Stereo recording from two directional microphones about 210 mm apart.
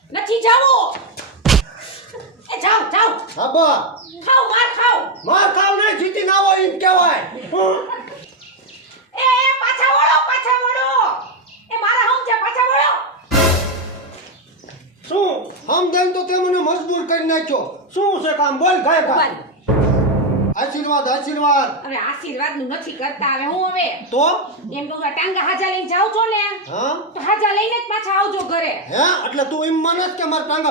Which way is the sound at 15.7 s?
40° left (ahead or behind).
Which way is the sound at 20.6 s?
40° left (ahead or behind).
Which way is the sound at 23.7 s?
35° left (ahead or behind).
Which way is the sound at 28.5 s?
35° left (ahead or behind).